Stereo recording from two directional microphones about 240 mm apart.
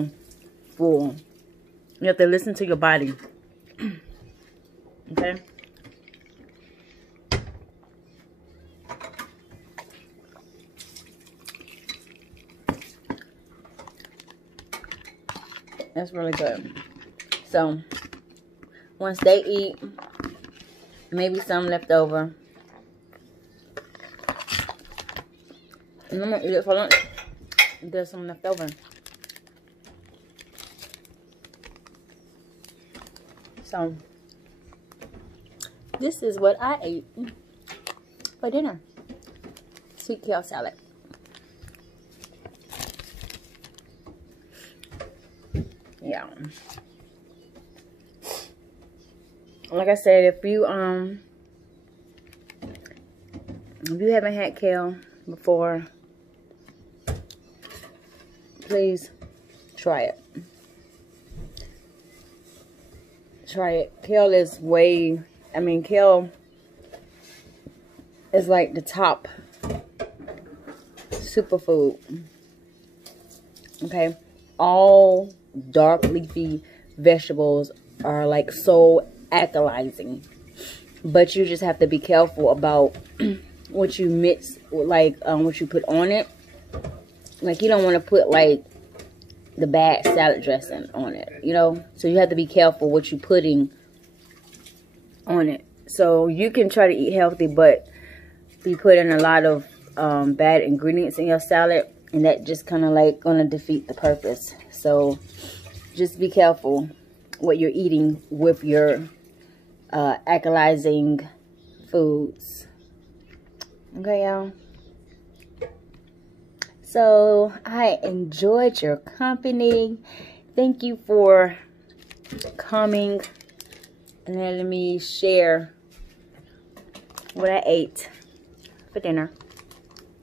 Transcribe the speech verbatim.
full. You have to listen to your body. Okay? That's really good. So, once they eat, maybe some left over. And I'm gonna eat it for lunch. There's some left over. So, this is what I ate for dinner. Sweet kale salad. Yeah. Like I said, if you um if you haven't had kale before, please try it. Try it. Kale is way, I mean, kale is like the top superfood. Okay? All dark leafy vegetables are like so alkalizing, but you just have to be careful about what you mix, like um, what you put on it. Like, you don't want to put like the bad salad dressing on it, you know. So you have to be careful what you're putting on it. So you can try to eat healthy, but you put in a lot of um, bad ingredients in your salad, and that just kind of like gonna defeat the purpose. So just be careful what you're eating with your uh, alkalizing foods. Okay, y'all. So I enjoyed your company. Thank you for coming and letting me share what I ate for dinner.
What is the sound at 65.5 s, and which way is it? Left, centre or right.
Speech, centre.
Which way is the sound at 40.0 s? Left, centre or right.
Centre.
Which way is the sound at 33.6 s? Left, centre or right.
Centre.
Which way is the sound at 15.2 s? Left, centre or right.
Centre.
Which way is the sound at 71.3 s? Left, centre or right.
Left.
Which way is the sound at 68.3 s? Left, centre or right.
Centre.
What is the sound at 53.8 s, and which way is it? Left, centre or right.
Speech, centre.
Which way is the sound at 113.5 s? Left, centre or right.
Centre.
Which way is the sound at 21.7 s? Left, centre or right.
Centre.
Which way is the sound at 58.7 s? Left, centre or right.
Centre.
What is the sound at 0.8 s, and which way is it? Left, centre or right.
Speech, centre.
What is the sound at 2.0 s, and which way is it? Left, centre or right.
Speech, centre.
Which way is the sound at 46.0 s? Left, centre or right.
Centre.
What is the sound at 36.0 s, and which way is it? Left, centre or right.
Speech, left.